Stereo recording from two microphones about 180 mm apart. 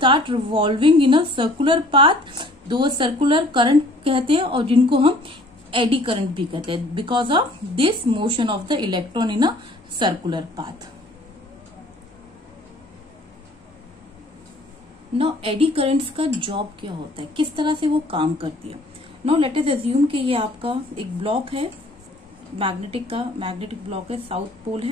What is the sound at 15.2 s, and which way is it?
A woman's voice, 30° right (ahead or behind).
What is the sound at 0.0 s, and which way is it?
Speech, 30° right (ahead or behind).